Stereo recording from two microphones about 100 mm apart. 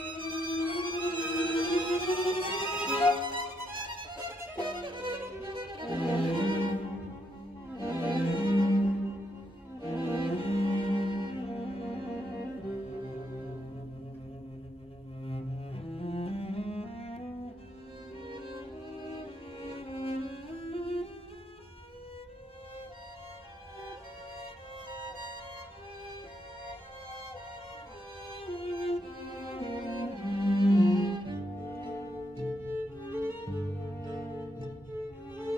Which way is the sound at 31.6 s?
25° left (ahead or behind).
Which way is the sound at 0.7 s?
65° left (ahead or behind).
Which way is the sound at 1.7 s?
60° left (ahead or behind).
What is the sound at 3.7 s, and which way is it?
Music, 55° right (ahead or behind).